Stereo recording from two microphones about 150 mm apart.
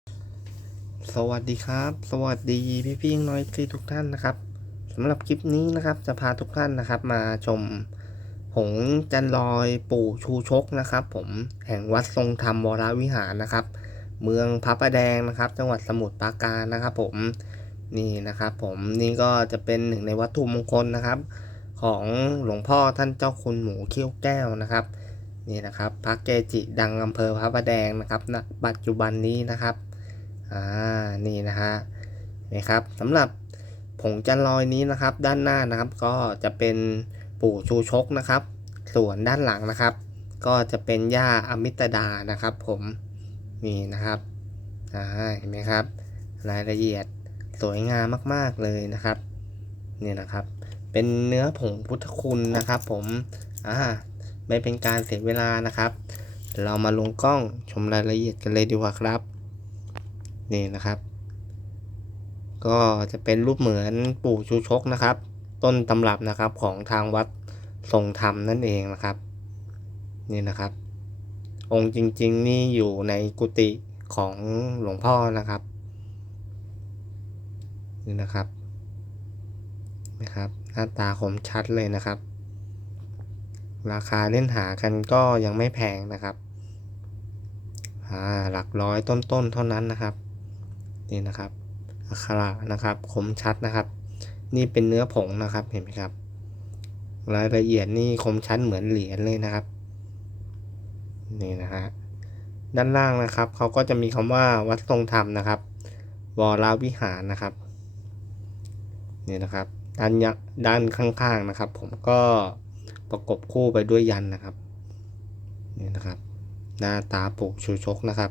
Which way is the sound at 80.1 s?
10° left (ahead or behind).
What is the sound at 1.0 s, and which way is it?
Speech, 10° left (ahead or behind).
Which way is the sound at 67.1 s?
10° left (ahead or behind).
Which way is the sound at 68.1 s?
10° left (ahead or behind).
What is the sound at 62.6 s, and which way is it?
Speech, 5° left (ahead or behind).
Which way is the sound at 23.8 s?
20° left (ahead or behind).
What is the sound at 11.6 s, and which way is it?
Speech, 20° left (ahead or behind).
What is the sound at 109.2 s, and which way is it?
Speech, 10° left (ahead or behind).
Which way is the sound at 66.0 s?
10° left (ahead or behind).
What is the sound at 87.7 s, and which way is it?
Speech, 10° left (ahead or behind).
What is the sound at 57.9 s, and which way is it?
Speech, 10° left (ahead or behind).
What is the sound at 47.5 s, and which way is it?
Speech, 15° left (ahead or behind).